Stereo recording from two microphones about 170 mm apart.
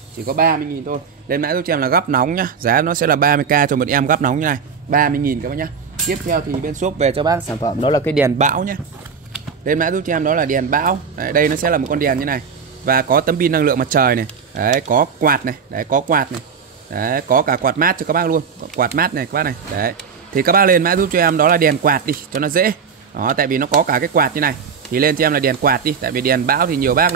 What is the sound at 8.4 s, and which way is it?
Speech, 50° right (ahead or behind).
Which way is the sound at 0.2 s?
60° right (ahead or behind).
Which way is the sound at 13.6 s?
55° right (ahead or behind).